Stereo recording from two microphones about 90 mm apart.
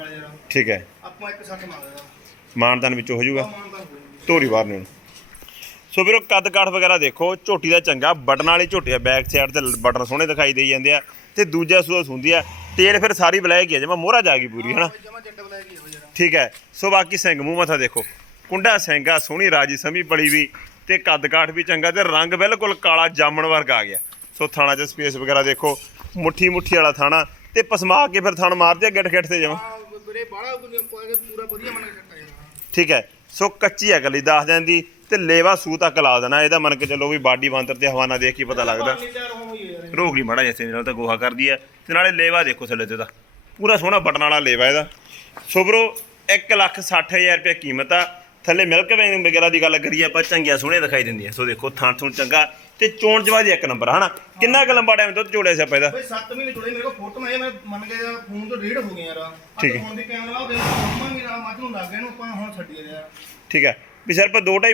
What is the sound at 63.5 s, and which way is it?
A man's voice, 25° right (ahead or behind).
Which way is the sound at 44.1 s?
5° right (ahead or behind).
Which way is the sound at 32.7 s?
15° right (ahead or behind).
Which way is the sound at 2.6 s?
25° right (ahead or behind).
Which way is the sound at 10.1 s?
20° right (ahead or behind).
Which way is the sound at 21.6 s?
15° right (ahead or behind).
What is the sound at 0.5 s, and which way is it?
A man's voice, 25° right (ahead or behind).